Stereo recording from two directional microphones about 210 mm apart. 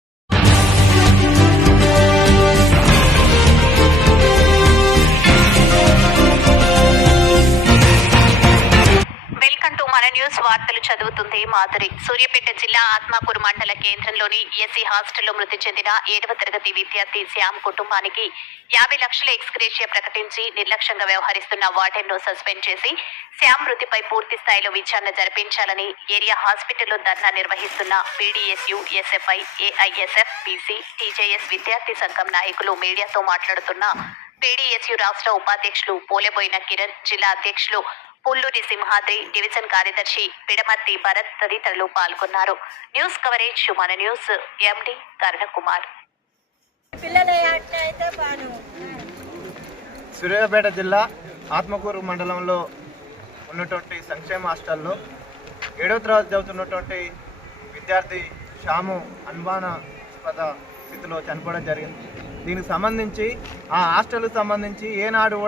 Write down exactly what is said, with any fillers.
News వార్తలు చదువుతుంది మాధురి. సూర్యాపేట జిల్లా ఆత్మాకూరు మండల కేంద్రంలోని ఎస్సీ హాస్టల్లో మృతి చెందిన ఏడవ తరగతి విద్యార్థి శ్యామ్ కుటుంబానికి యాభై లక్షల ఎక్స్గ్రేషియా ప్రకటించి నిర్లక్ష్యంగా వ్యవహరిస్తున్న వార్డెన్ ను సస్పెండ్ చేసి శ్యామ్ మృతిపై పూర్తి స్థాయిలో విచారణ జరిపించాలని ఏరియా హాస్పిటల్లో ధర్నా నిర్వహిస్తున్న PDSU, SFI, AISF, BC, TJS విద్యార్థి సంఘం నాయకులు మీడియాతో మాట్లాడుతున్న పీడీఎస్యు రాష్ట్ర ఉపాధ్యక్షులు పోలేబోయిన కిరణ్, జిల్లా అధ్యక్షులు పుల్లూరి సింహాద్రి, డివిజన్ కార్యదర్శి పిడమర్తి భరత్ తదితరులు పాల్గొన్నారు. న్యూస్ కవరేజ్ మన న్యూస్ ఎండి కరుణకుమార్. సూర్యాపేట జిల్లా ఆత్మకూరు మండలంలో ఉన్నటువంటి సంక్షేమ హాస్టల్లో ఏడవ తరగతి చదువుతున్నటువంటి విద్యార్థి శ్యాము అనుమానాస్పద స్థితిలో చనిపోవడం జరిగింది. దీనికి సంబంధించి ఆ హాస్టల్కి సంబంధించి ఏనాడు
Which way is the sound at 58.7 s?
10° right (ahead or behind).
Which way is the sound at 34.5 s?
50° left (ahead or behind).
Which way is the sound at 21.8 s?
45° left (ahead or behind).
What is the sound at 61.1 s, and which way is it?
A man's voice, 10° right (ahead or behind).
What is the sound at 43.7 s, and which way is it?
Speech, 45° left (ahead or behind).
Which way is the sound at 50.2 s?
10° right (ahead or behind).